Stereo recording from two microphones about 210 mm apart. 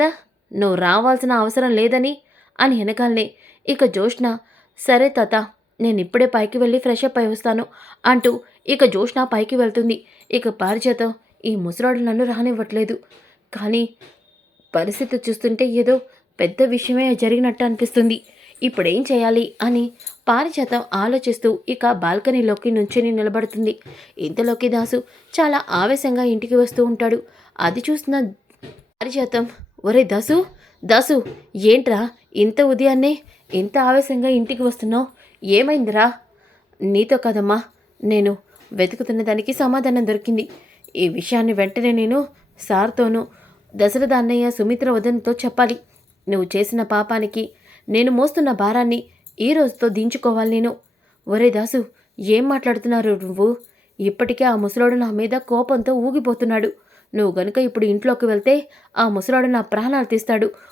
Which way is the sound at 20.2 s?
Centre (ahead or behind).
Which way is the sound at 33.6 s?
10° right (ahead or behind).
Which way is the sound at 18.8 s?
15° right (ahead or behind).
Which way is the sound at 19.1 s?
Centre (ahead or behind).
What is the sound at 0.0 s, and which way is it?
Speech, 10° right (ahead or behind).